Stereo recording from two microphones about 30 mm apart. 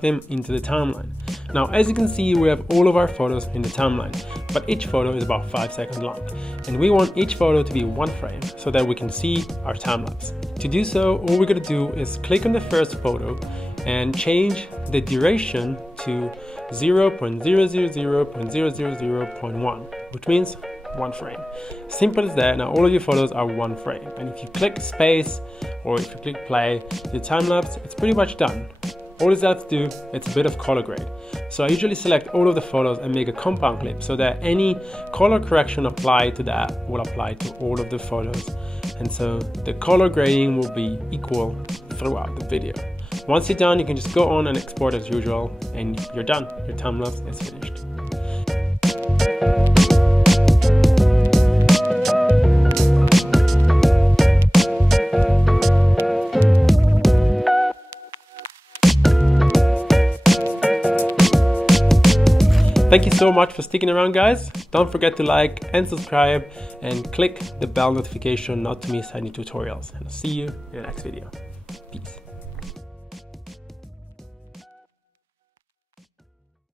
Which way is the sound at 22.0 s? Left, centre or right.
Left.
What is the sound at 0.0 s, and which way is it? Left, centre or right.
Speech, left.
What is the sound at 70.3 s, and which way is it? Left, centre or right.
Speech, centre.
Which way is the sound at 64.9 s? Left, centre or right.
Left.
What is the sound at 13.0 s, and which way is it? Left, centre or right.
Speech, centre.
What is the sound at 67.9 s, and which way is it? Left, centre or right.
Speech, left.